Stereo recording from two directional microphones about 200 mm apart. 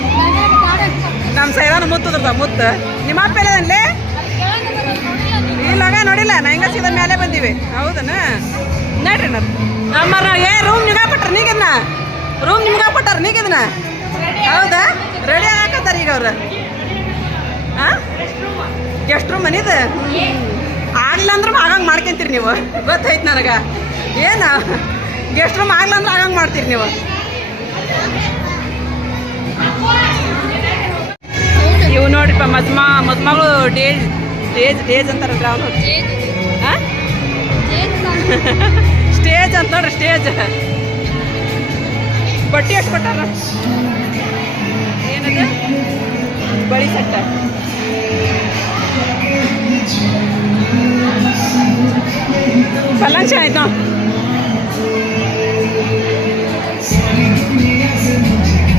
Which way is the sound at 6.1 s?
15° left (ahead or behind).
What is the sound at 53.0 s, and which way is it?
Speech, 15° left (ahead or behind).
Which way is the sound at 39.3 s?
5° left (ahead or behind).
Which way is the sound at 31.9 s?
5° left (ahead or behind).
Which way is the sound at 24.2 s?
15° left (ahead or behind).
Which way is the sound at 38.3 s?
5° left (ahead or behind).